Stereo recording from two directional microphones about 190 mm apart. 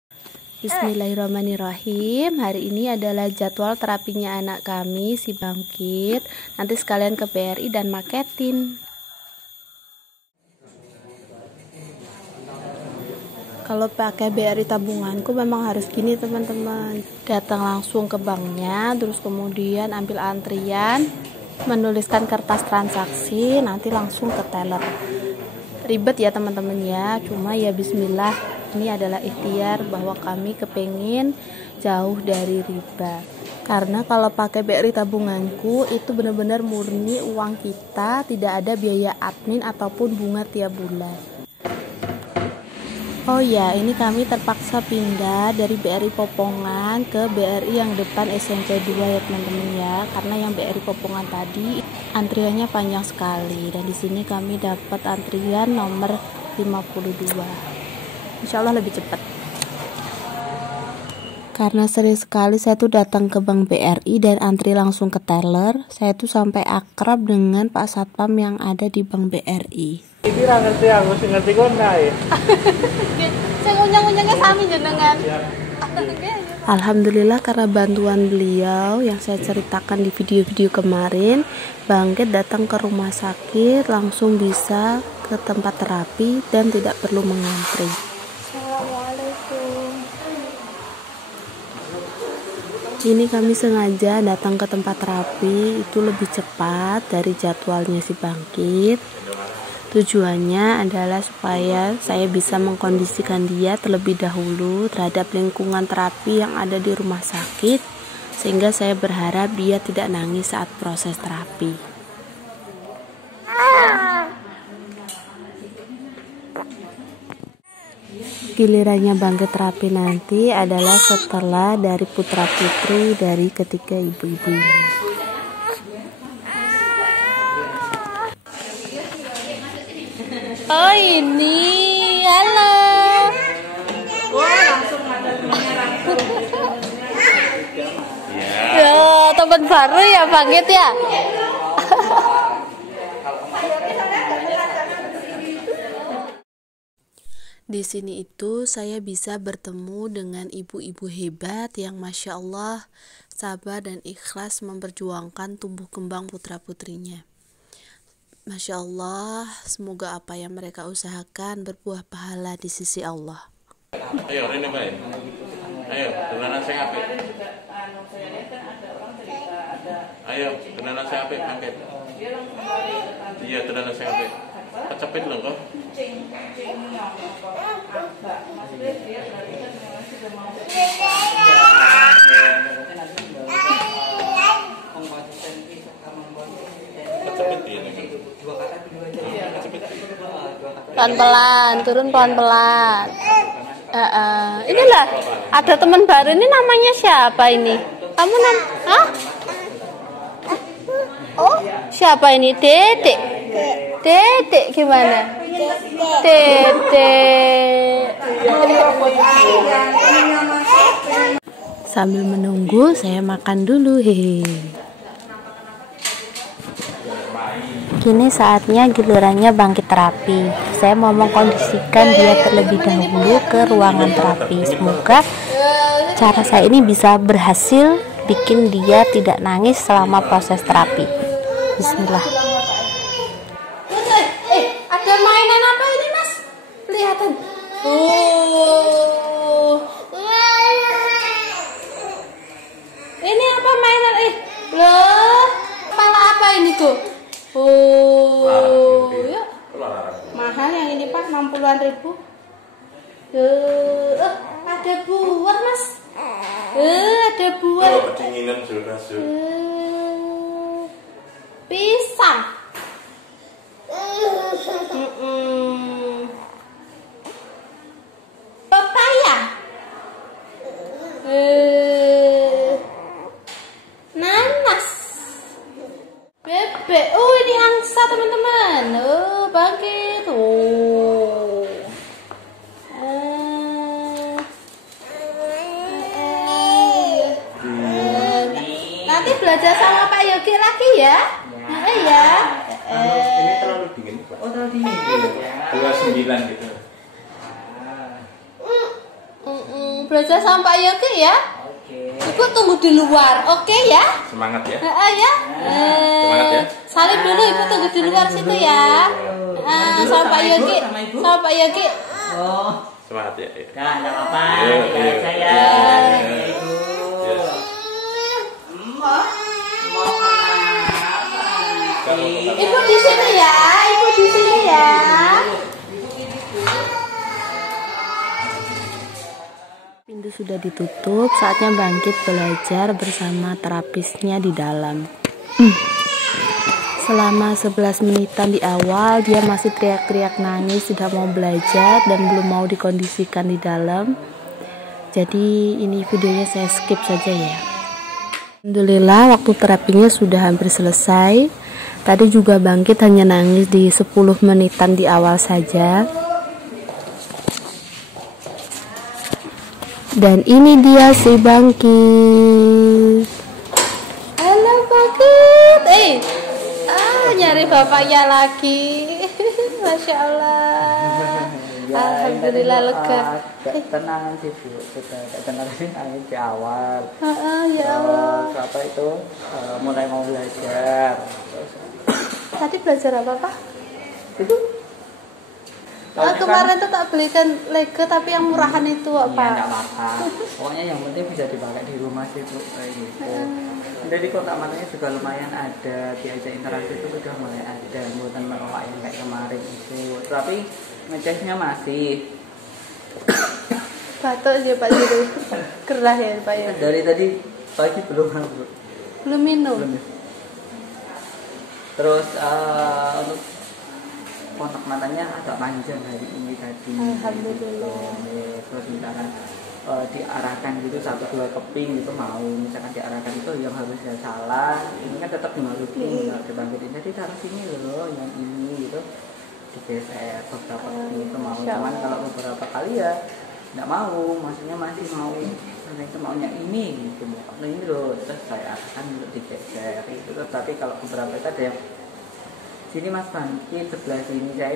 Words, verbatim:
Bismillahirrahmanirrahim. Hari ini adalah jadwal terapinya anak kami si Bangkit. Nanti sekalian ke B R I dan maketin. Kalau pakai B R I tabunganku memang harus gini teman-teman. Datang langsung ke banknya, terus kemudian ambil antrian, menuliskan kertas transaksi, nanti langsung ke teller. Ribet ya teman-teman ya, cuma ya bismillah. Ini adalah ikhtiar bahwa kami kepengin jauh dari riba. Karena kalau pakai B R I tabunganku itu benar-benar murni uang kita, tidak ada biaya admin ataupun bunga tiap bulan. Oh ya, ini kami terpaksa pindah dari B R I Popongan ke B R I yang depan S M P dua ya teman-teman ya. Karena yang B R I Popongan tadi antriannya panjang sekali, dan di sini kami dapat antrian nomor lima puluh dua. Insya Allah lebih cepat. Karena sering sekali saya tuh datang ke bank B R I dan antri langsung ke teller, saya tuh sampai akrab dengan Pak Satpam yang ada di bank B R I. Ini ra ngerti aku sing ngerti kon kae. Sing unyang-unyangnya sami jenengan. Alhamdulillah karena bantuan beliau yang saya ceritakan di video-video kemarin, Bangkit datang ke rumah sakit langsung bisa ke tempat terapi dan tidak perlu mengantri. Ini kami sengaja datang ke tempat terapi itu lebih cepat dari jadwalnya si Bangkit. Tujuannya adalah supaya saya bisa mengkondisikan dia terlebih dahulu terhadap lingkungan terapi yang ada di rumah sakit, sehingga saya berharap dia tidak nangis saat proses terapi. Gilirannya Bangkit terapi nanti adalah setelah dari putra putri dari ketiga ibu-ibu ini. Oh ini, halo. Oh langsung ada temannya langsung. Ya teman baru ya Bangkit ya. Di sini itu saya bisa bertemu dengan ibu-ibu hebat yang Masya Allah sabar dan ikhlas memperjuangkan tumbuh kembang putra-putrinya. Masya Allah, semoga apa yang mereka usahakan berbuah pahala di sisi Allah. Ayo, ini baik. Ayo, kenalan saya apik. Ayo, kenalan saya apik, Bangkit. Iya, kenalan saya apik. Kecepit loh kok. Pelan-pelan, turun pelan-pelan. Uh, uh, inilah ada teman baru ini, namanya siapa ini? Kamu nam? Hah? Oh, siapa ini? Dedek. Dedek gimana? Dedek. Sambil menunggu saya makan dulu, hehe. Kini saatnya gilirannya Bangkit terapi. Saya mau mengkondisikan dia terlebih dahulu ke ruangan terapi. Semoga cara saya ini bisa berhasil bikin dia tidak nangis selama proses terapi. Bismillah. Kelihatan. Oh. Ini apa mainan eh? Loh, kepala apa ini tuh? Oh, yuk. Mahal yang ini Pak, enam puluhan ribu. Uh, ada buah Mas. Uh, ada buah. Oh, kedinginan juga sih. Uh, pisang. Uh, uh, Papaya. Uh, nanas. Bebek. Oh, ini angsa teman-teman. Oh, bangkit. Oh. Uh, uh, uh, nanti belajar sama Pak Yogi lagi ya. Ya. Uh, ya. Uh, ini terlalu dingin. Oh, terlalu dingin. dua puluh sembilan gitu. Belajar sama Pak Yogi ya. Oke. Ibu tunggu di luar, oke okay, ya? Semangat ya. Uh, ya. Uh, Semangat ya. Salim dulu, Ibu tunggu di luar situ ya. Uh, sama Pak Yogi, sama, sama Pak Yogi. Oh. Semangat ya. Ya, nah, enggak apa-apa. Ya, saya. Ibu. Emak. Mau apa? Ibu di sini ya. Ibu di sini ya. Pintu sudah ditutup, saatnya bangkit belajar bersama terapisnya di dalam. Selama sebelas menitan di awal, dia masih teriak-teriak nangis, tidak mau belajar dan belum mau dikondisikan di dalam. Jadi ini videonya saya skip saja ya. Alhamdulillah waktu terapinya sudah hampir selesai. Tadi juga bangkit hanya nangis di sepuluh menitan di awal saja. Dan ini dia si Bangkit. Halo Bangkit. Eh, ah nyari bapaknya lagi. Masya Allah. Alhamdulillah lega. Tenang sih Bu, tenang sih nangis di awal. Ah, ya Allah. Apa itu mulai mau belajar. Tadi belajar apa Pak? Itu. Oh, kemarin tuh tak belikan Lego tapi yang murahan itu apa? Iya, enggak apa-apa. Pokoknya yang penting bisa dipakai di rumah sih Bu, kayak gitu. Jadi kotak matanya juga lumayan ada, diajak interaksi itu sudah mulai ada, buatan menolak yang kayak kemarin itu. Tapi ngeceknya masih. Batuk dia Pak Juru. Gerah ya Pak ya. Dari tadi pagi belum Bu. Belum minum. Belum. Terus uh, untuk kontak matanya agak panjang hari ini tadi. Alhamdulillah. Terus misalkan uh, diarahkan gitu satu dua keping gitu mau, misalkan diarahkan itu yang harusnya salah, ini kan tetap dimasukin, nggak dibangkitin. Jadi taruh sini loh, yang ini gitu digeser beberapa keping itu mau. Cuman kalau beberapa kali ya nggak mau, maksudnya masih mau, itu maunya ini gitu, mau ini loh, terus saya arahkan untuk digeser itu. Tapi kalau beberapa itu ada yang sini Mas Bangkit, sebelah sini saya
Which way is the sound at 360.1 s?
15° left (ahead or behind).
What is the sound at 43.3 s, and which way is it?
A woman's voice, 15° left (ahead or behind).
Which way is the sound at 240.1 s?
30° right (ahead or behind).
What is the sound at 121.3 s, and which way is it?
Speech, 15° left (ahead or behind).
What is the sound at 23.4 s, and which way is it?
A woman's voice, 10° right (ahead or behind).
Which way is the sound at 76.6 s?
10° left (ahead or behind).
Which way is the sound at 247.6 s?
25° left (ahead or behind).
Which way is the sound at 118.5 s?
15° left (ahead or behind).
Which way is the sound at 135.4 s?
25° right (ahead or behind).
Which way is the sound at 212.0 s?
5° left (ahead or behind).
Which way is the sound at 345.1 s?
10° right (ahead or behind).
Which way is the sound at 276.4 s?
35° left (ahead or behind).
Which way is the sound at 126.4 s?
45° right (ahead or behind).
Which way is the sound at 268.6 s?
40° left (ahead or behind).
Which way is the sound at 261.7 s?
35° left (ahead or behind).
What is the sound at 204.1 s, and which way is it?
A woman's voice, 15° right (ahead or behind).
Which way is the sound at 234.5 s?
20° left (ahead or behind).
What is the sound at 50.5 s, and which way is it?
Speech, 25° left (ahead or behind).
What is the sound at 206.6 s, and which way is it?
A woman's voice, 10° right (ahead or behind).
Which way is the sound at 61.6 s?
20° left (ahead or behind).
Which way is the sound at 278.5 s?
25° left (ahead or behind).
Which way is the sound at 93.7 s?
15° right (ahead or behind).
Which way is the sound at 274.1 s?
30° left (ahead or behind).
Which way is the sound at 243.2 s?
30° left (ahead or behind).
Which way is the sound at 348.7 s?
20° right (ahead or behind).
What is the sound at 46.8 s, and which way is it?
Speech, 20° left (ahead or behind).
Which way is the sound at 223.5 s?
Centre (ahead or behind).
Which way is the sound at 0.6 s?
Centre (ahead or behind).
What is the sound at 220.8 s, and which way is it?
A man's voice, 10° left (ahead or behind).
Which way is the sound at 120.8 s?
50° right (ahead or behind).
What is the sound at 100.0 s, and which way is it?
Speech, 5° right (ahead or behind).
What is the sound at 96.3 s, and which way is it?
Speech, 10° right (ahead or behind).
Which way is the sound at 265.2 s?
35° left (ahead or behind).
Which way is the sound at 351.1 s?
15° right (ahead or behind).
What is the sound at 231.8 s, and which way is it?
A man's voice, 15° left (ahead or behind).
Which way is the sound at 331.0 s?
10° right (ahead or behind).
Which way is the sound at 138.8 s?
35° right (ahead or behind).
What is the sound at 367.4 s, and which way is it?
A woman's voice, 30° right (ahead or behind).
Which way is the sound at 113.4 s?
15° right (ahead or behind).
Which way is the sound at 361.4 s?
20° left (ahead or behind).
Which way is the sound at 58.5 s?
15° left (ahead or behind).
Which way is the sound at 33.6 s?
15° left (ahead or behind).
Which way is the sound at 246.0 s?
20° left (ahead or behind).